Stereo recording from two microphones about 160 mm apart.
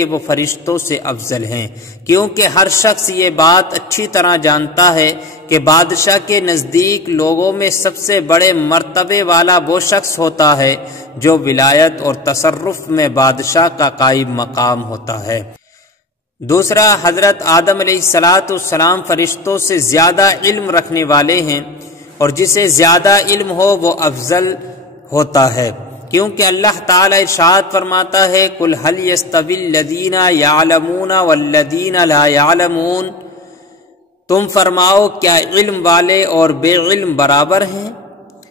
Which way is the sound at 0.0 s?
20° left (ahead or behind).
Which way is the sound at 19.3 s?
15° left (ahead or behind).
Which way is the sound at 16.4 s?
15° left (ahead or behind).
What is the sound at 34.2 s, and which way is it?
A man's voice, 20° left (ahead or behind).